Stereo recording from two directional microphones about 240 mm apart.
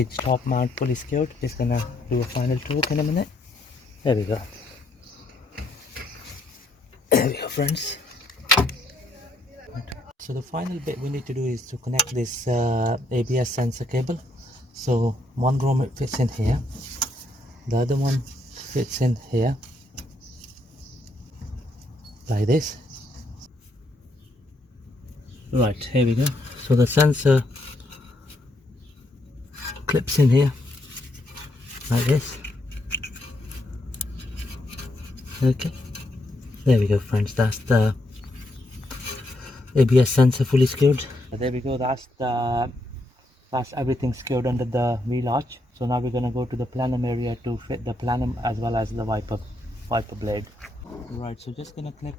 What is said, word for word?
It's top mount pulley skirt. Just gonna do a final torque in a minute. There we go. There we go, friends. So the final bit we need to do is to connect this uh, A B S sensor cable. So one grommet fits in here, the other one fits in here like this. Right, here we go. So the sensor clips in here like this. Okay, there we go, friends. That's the A B S sensor fully secured. There we go. That's the that's everything secured under the wheel arch. So now we're going to go to the plenum area to fit the plenum as well as the wiper wiper blade. Right, so just going to connect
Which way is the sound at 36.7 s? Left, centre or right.
Centre.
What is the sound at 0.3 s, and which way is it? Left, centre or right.
Speech, left.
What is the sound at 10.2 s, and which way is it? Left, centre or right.
Speech, right.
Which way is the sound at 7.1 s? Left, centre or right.
Left.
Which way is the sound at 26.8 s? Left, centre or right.
Centre.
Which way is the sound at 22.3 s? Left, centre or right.
Right.